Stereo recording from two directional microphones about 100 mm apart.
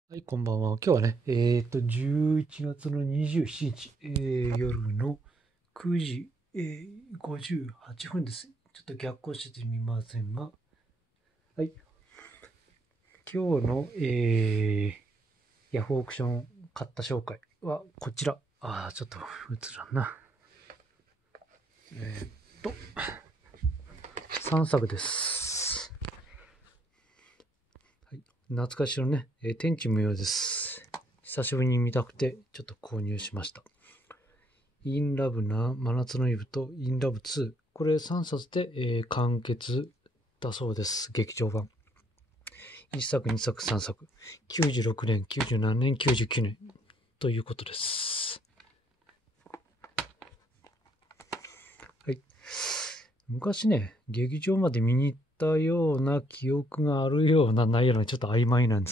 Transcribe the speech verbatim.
はい、こんばんは。今日はね、えっと、じゅういちがつのにじゅうしちにち、えー夜のくじ、えーごじゅうはっぷんです。ちょっと逆行してみませんが、はい。今日の、えー、ヤフーオークション買った紹介はこちら。あー、ちょっと映らんな。えー、っと、さんさくです。はい。懐かしのね、えー、天地無用です。久しぶりに見たくて、ちょっと購入しました。インラブな真夏のイブとインラブツー。これさんさつで、えー、完結だそうです。劇場版。いっさく、にさく、さんさく。きゅうじゅうろくねん、きゅうじゅうななねん、きゅうじゅうきゅうねん。ということです。はい。昔ね、劇場まで見に行ったような記憶があるようなないようなちょっと曖昧なんです。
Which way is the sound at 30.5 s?
20° left (ahead or behind).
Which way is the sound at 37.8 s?
45° left (ahead or behind).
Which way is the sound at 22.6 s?
10° right (ahead or behind).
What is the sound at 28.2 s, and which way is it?
Speech, 10° left (ahead or behind).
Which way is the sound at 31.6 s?
25° left (ahead or behind).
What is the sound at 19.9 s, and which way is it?
Speech, 20° right (ahead or behind).